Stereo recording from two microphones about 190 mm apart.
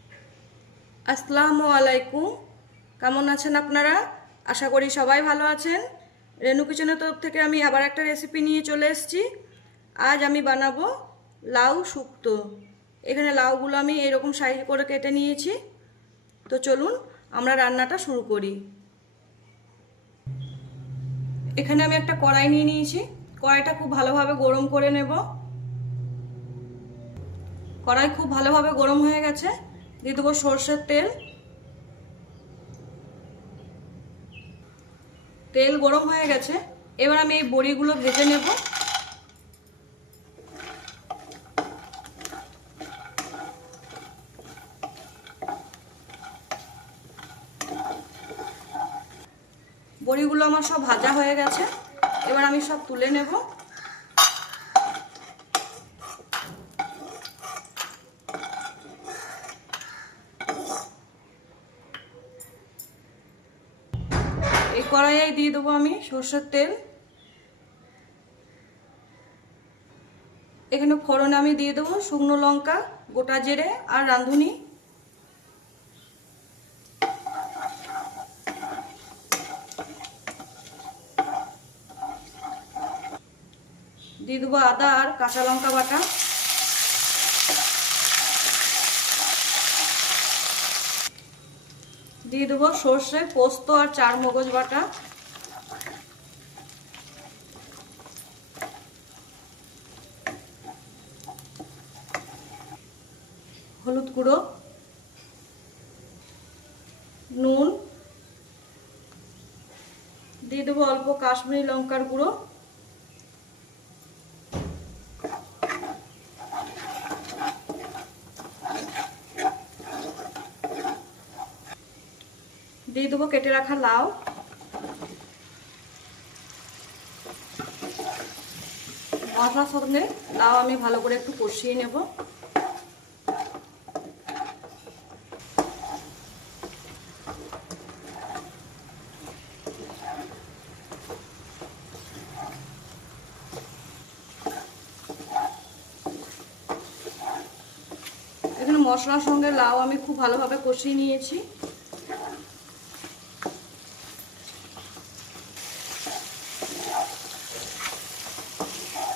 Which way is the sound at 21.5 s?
60° left (ahead or behind).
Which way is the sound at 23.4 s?
60° left (ahead or behind).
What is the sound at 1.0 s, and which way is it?
Speech, 60° left (ahead or behind).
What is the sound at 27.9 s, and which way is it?
A woman's voice, 65° left (ahead or behind).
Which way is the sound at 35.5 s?
65° left (ahead or behind).